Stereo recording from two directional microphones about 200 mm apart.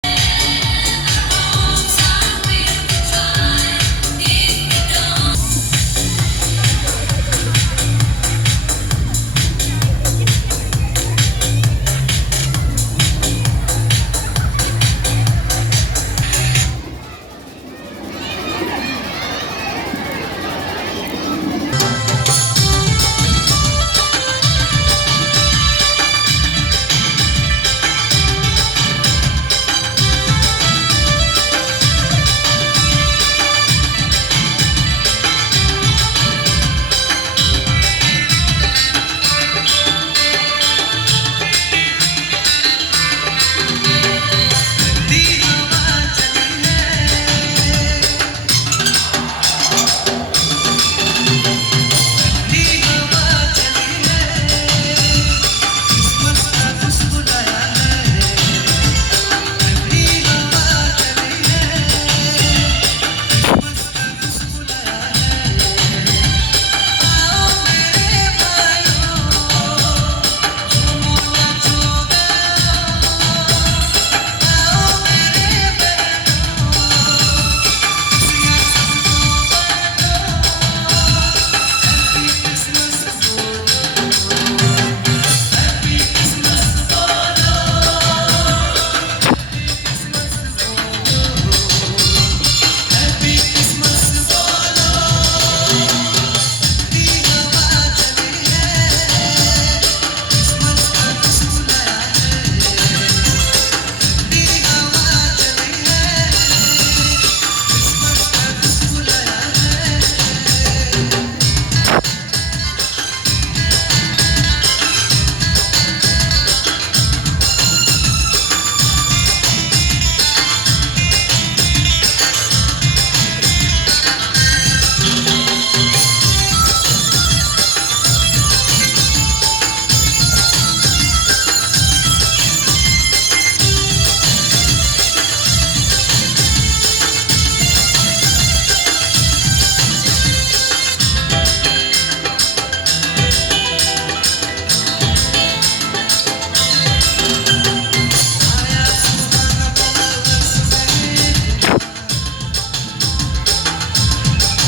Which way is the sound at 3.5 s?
30° left (ahead or behind).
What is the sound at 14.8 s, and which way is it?
Music, 30° left (ahead or behind).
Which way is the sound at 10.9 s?
25° left (ahead or behind).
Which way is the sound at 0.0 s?
35° left (ahead or behind).